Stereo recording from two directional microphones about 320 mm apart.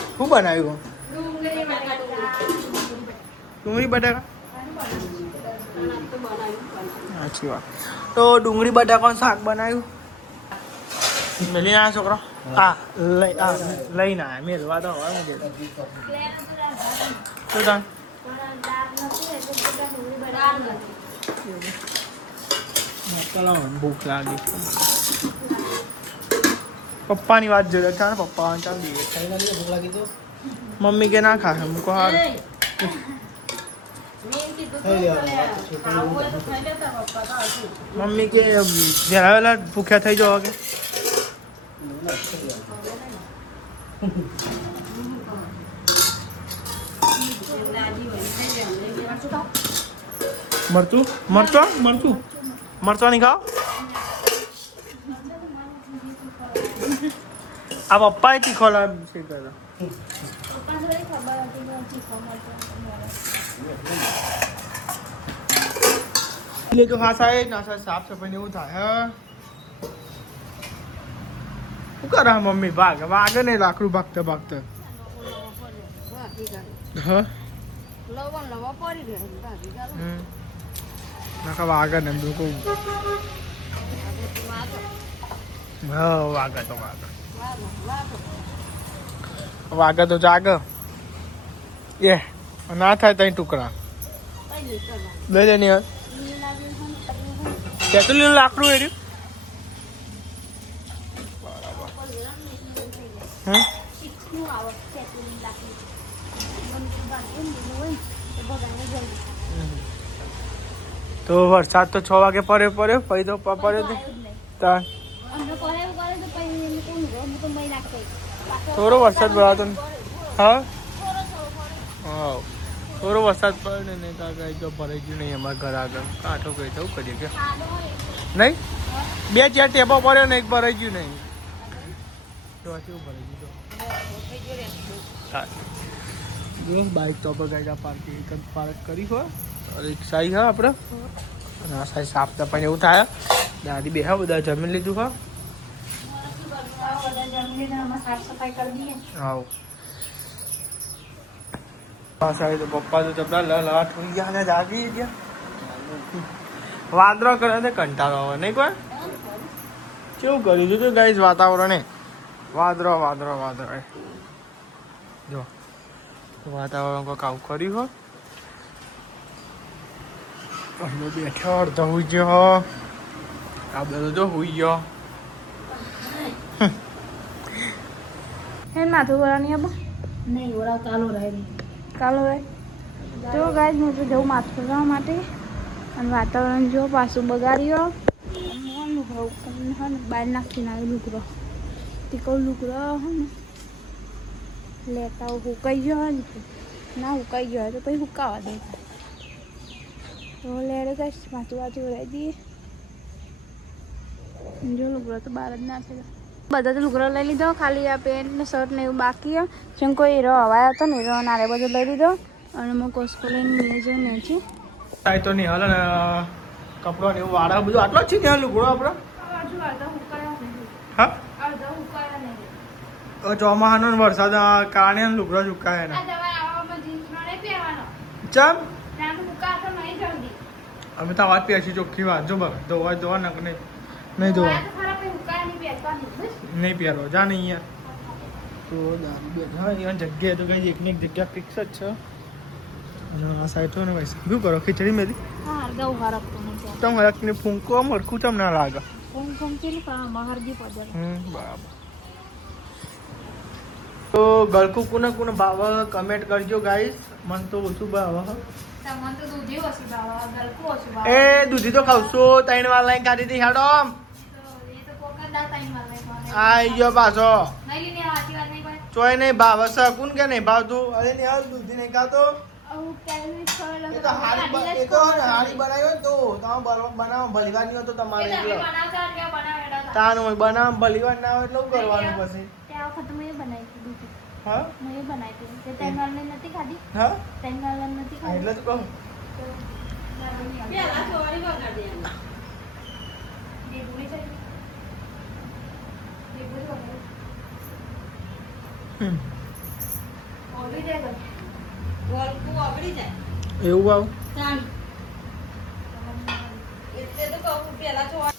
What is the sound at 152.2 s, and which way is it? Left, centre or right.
A man's voice, centre.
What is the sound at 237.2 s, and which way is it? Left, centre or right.
Speech, centre.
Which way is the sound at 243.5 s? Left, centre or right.
Centre.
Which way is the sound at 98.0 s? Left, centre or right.
Centre.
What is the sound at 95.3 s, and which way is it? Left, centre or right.
Speech, left.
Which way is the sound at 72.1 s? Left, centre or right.
Centre.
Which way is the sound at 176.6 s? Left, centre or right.
Centre.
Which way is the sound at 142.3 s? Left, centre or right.
Centre.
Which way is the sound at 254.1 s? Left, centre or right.
Centre.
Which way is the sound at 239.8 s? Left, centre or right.
Centre.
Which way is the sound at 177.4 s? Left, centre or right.
Centre.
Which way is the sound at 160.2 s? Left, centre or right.
Centre.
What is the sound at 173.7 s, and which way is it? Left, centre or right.
Speech, centre.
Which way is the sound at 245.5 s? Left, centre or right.
Centre.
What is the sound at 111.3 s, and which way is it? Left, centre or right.
Speech, centre.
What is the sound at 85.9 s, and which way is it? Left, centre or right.
Speech, centre.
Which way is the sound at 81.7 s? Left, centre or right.
Centre.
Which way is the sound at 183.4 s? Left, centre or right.
Centre.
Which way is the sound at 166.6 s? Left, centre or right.
Centre.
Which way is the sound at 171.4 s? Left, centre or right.
Centre.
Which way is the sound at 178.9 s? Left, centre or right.
Centre.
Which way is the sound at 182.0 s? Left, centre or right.
Centre.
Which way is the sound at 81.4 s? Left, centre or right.
Centre.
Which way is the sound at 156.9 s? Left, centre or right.
Centre.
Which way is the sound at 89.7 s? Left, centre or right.
Centre.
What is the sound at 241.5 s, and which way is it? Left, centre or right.
Music, centre.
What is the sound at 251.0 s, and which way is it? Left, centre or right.
Speech, centre.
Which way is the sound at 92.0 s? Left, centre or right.
Centre.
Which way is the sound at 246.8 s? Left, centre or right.
Centre.